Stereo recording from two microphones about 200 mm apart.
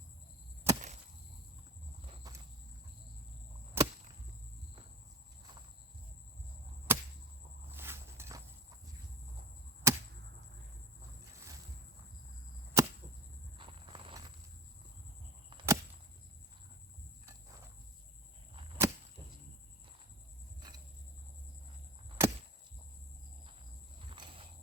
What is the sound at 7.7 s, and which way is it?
Vehicle, 10° right (ahead or behind).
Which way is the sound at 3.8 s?
10° right (ahead or behind).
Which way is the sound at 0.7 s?
15° right (ahead or behind).